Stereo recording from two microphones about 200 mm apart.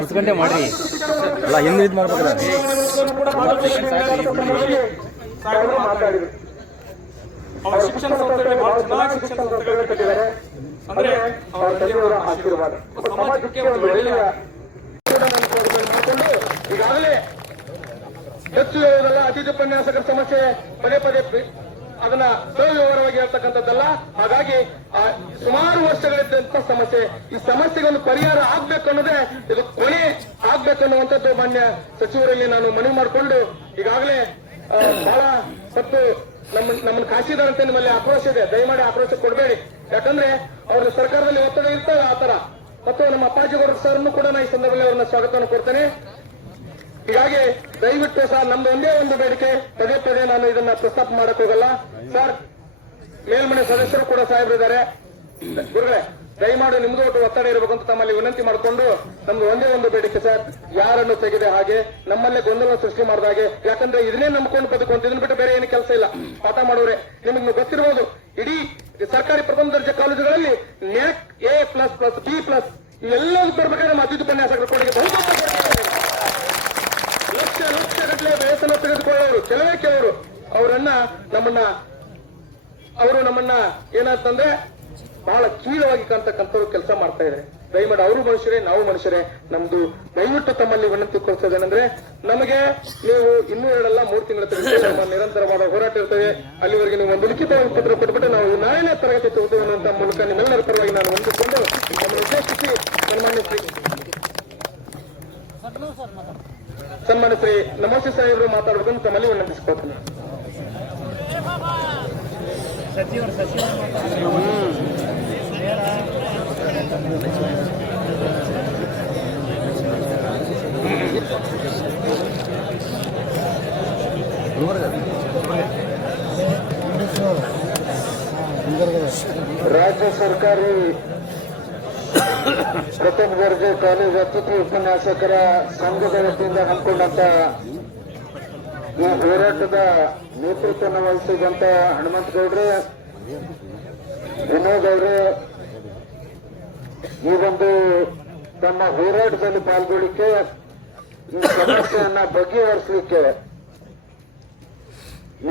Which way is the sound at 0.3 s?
55° right (ahead or behind).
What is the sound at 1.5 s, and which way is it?
A man's voice, centre (ahead or behind).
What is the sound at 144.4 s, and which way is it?
Speech, 60° right (ahead or behind).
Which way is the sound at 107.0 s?
60° right (ahead or behind).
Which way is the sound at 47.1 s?
60° right (ahead or behind).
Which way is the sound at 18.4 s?
60° right (ahead or behind).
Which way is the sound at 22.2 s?
60° right (ahead or behind).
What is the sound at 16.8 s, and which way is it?
A man's voice, 60° right (ahead or behind).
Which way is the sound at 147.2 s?
60° right (ahead or behind).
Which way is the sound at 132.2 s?
15° left (ahead or behind).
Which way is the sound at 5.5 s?
10° right (ahead or behind).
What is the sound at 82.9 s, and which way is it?
A man's voice, 60° right (ahead or behind).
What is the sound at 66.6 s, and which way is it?
A man's voice, 60° right (ahead or behind).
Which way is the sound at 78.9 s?
60° right (ahead or behind).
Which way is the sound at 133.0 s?
55° right (ahead or behind).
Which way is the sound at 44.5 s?
60° right (ahead or behind).